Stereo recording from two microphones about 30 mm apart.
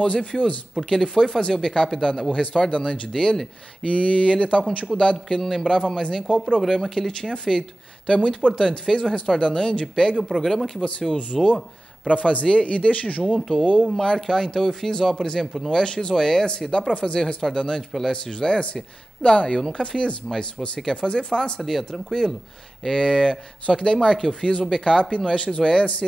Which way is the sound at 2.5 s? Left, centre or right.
Centre.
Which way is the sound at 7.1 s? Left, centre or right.
Left.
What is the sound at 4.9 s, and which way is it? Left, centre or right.
Speech, centre.